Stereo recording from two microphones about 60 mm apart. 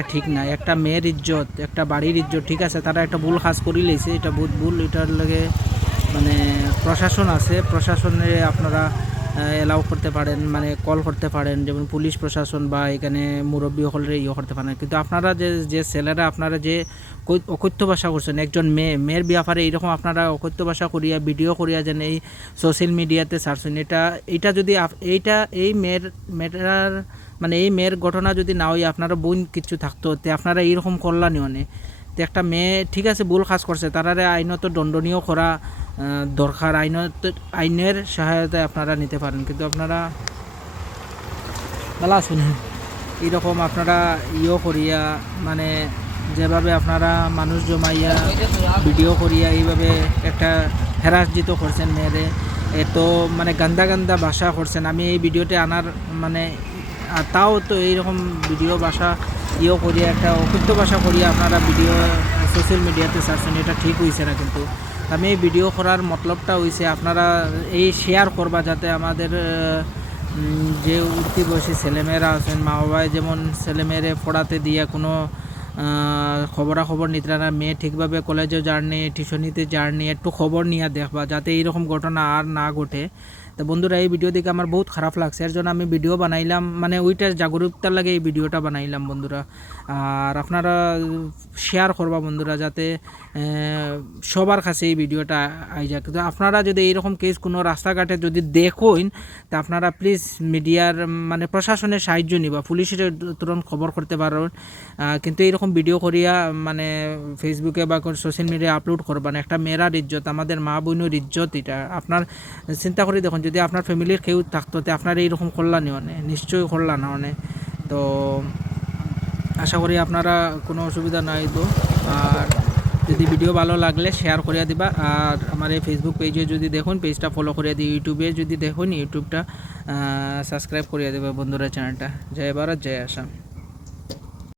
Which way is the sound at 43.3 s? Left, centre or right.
Right.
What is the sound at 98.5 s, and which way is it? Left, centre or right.
Speech, right.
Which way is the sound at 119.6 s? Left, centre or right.
Right.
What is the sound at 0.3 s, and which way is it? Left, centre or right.
Speech, right.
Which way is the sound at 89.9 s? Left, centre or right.
Right.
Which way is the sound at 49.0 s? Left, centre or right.
Right.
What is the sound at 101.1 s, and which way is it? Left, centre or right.
Speech, right.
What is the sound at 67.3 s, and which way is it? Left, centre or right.
Speech, right.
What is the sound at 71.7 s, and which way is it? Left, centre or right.
Speech, right.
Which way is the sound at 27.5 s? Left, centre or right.
Right.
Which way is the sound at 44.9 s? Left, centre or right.
Right.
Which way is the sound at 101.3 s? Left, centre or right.
Right.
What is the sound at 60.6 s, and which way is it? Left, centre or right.
Speech, right.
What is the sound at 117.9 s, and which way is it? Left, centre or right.
Vehicle, right.